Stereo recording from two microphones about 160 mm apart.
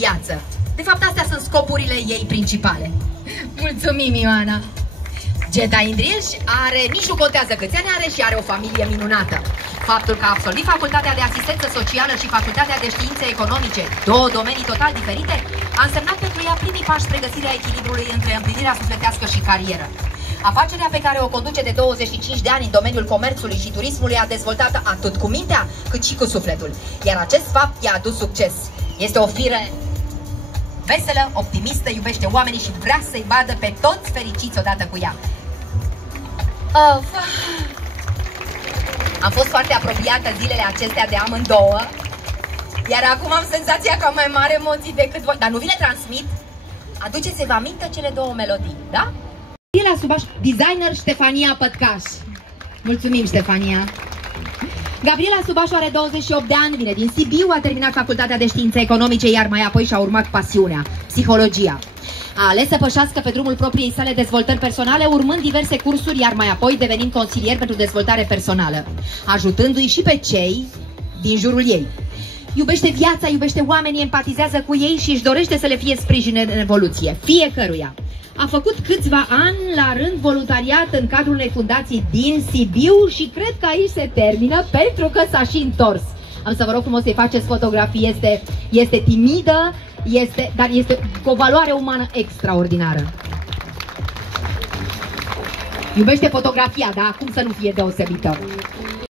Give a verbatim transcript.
viață. De fapt, astea sunt scopurile ei principale. Mulțumim, Ioana! Geta Indriș are, nici nu contează câți ani are și are o familie minunată. Faptul că a absolvit Facultatea de Asistență Socială și Facultatea de Științe Economice, două domenii total diferite, a însemnat pentru ea primii pași spre găsirea echilibrului între împlinirea sufletească și carieră. Afacerea pe care o conduce de douăzeci și cinci de ani în domeniul comerțului și turismului a dezvoltat atât cu mintea cât și cu sufletul, iar acest fapt i-a adus succes. Este o fire veselă, optimistă, iubește oamenii și vrea să-i vadă pe toți fericiți odată cu ea. Of. Am fost foarte apropiată zilele acestea de amândouă, iar acum am senzația că am mai mari emoții decât voi. Dar nu vi le transmit? Aduceți-vă aminte cele două melodii, da? La Subaș, designer Ștefania Pătcaș. Mulțumim, Ștefania. Gabriela Subașu are douăzeci și opt de ani, vine din Sibiu, a terminat Facultatea de Științe Economice, iar mai apoi și-a urmat pasiunea, psihologia. A ales să pășească pe drumul propriei sale dezvoltări personale, urmând diverse cursuri, iar mai apoi devenind consilier pentru dezvoltare personală, ajutându-i și pe cei din jurul ei. Iubește viața, iubește oamenii, empatizează cu ei și își dorește să le fie sprijin în evoluție, fiecăruia. A făcut câțiva ani la rând voluntariat în cadrul unei fundații din Sibiu și cred că aici se termină pentru că s-a și întors. Am să vă rog frumos să-i faceți fotografii, este, este timidă, este, dar este cu o valoare umană extraordinară. Iubește fotografia, dar acum să nu fie deosebită.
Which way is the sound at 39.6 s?
10° right (ahead or behind).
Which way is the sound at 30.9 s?
20° right (ahead or behind).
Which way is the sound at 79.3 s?
35° left (ahead or behind).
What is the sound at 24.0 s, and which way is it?
Speech, 20° right (ahead or behind).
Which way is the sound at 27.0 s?
20° right (ahead or behind).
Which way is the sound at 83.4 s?
30° left (ahead or behind).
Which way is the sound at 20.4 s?
15° right (ahead or behind).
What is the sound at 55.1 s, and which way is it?
Speech, 45° left (ahead or behind).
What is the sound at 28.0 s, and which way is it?
A woman's voice, centre (ahead or behind).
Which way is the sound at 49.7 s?
50° left (ahead or behind).